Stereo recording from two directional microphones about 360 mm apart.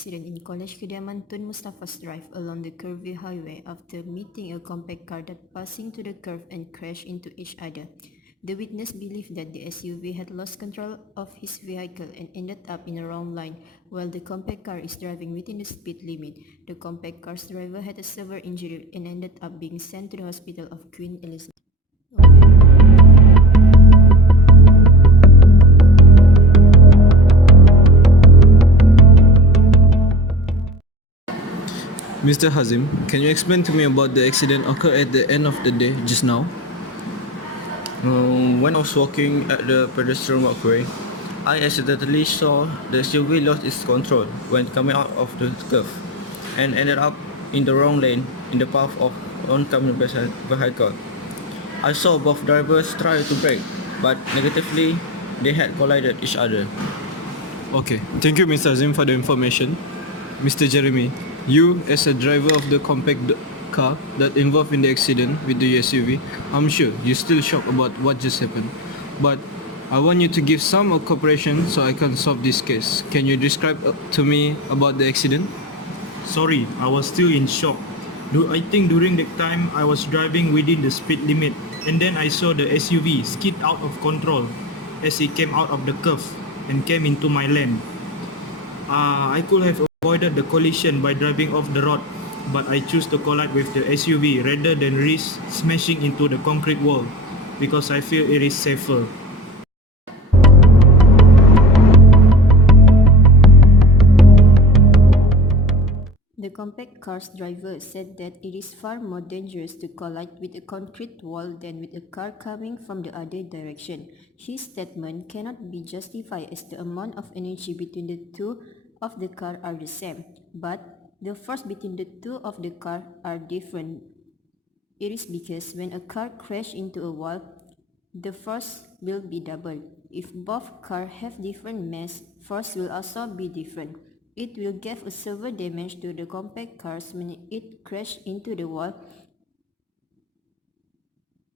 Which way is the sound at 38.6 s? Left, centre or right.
Left.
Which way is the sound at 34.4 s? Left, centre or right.
Left.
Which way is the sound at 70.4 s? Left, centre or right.
Left.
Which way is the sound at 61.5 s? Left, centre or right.
Left.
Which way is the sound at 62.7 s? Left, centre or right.
Left.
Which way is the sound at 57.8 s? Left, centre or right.
Left.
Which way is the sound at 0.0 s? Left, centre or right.
Left.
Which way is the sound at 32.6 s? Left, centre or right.
Centre.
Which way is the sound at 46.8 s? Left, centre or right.
Left.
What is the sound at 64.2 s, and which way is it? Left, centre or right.
Speech, left.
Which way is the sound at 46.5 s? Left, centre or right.
Left.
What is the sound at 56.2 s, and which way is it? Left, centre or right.
Speech, left.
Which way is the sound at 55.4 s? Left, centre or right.
Left.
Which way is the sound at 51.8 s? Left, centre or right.
Left.